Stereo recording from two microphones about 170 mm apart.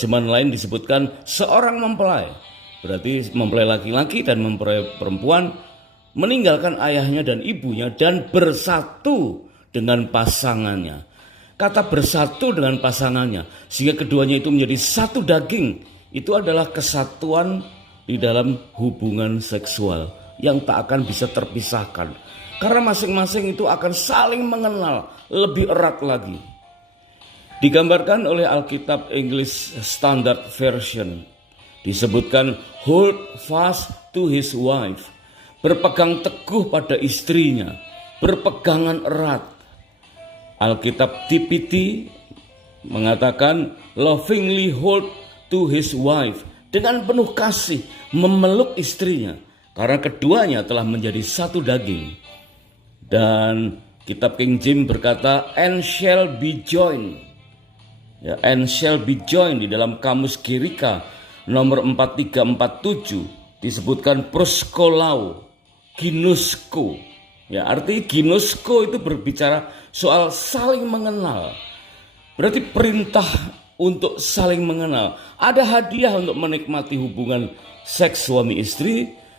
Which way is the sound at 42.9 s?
35° right (ahead or behind).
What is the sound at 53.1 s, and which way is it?
A man's voice, 30° right (ahead or behind).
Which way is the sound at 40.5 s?
35° right (ahead or behind).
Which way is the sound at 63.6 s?
25° right (ahead or behind).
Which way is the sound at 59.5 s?
30° right (ahead or behind).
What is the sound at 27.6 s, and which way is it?
A man's voice, 40° right (ahead or behind).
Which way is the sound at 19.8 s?
40° right (ahead or behind).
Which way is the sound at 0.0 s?
40° right (ahead or behind).